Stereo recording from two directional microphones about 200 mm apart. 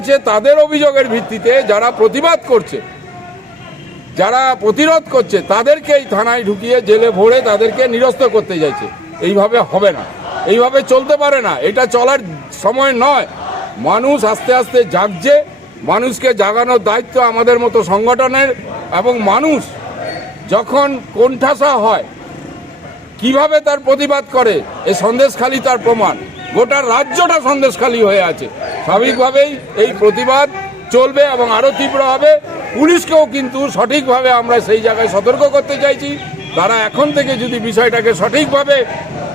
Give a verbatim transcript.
যে তাদের অভিযোগের ভিত্তিতে যারা প্রতিবাদ করছে, যারা প্রতিরোধ করছে, তাদেরকেই থানায় ঢুকিয়ে জেলে ভরে তাদেরকে নিরস্ত করতে যাচ্ছে। এইভাবে হবে না, এইভাবে চলতে পারে না, এটা চলার সময় নয়। মানুষ আস্তে আস্তে জাগছে, মানুষকে জাগানোর দায়িত্ব আমাদের মতো সংগঠনের। এবং মানুষ যখন কোণঠাসা হয়, কিভাবে তার প্রতিবাদ করে, এই সন্দেশখালী তার প্রমাণ। গোটা রাজ্যটা সন্দেশখালী হয়ে আছে। স্বাভাবিকভাবেই এই প্রতিবাদ চলবে এবং আরও তীব্র হবে। পুলিশকেও কিন্তু সঠিকভাবে আমরা সেই জায়গায় সতর্ক করতে চাইছি, তারা এখন থেকে যদি বিষয়টাকে সঠিকভাবে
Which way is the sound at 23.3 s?
25° right (ahead or behind).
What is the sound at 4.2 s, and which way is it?
A man's voice, 25° right (ahead or behind).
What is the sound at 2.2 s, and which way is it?
A man's voice, 25° right (ahead or behind).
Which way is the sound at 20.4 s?
25° right (ahead or behind).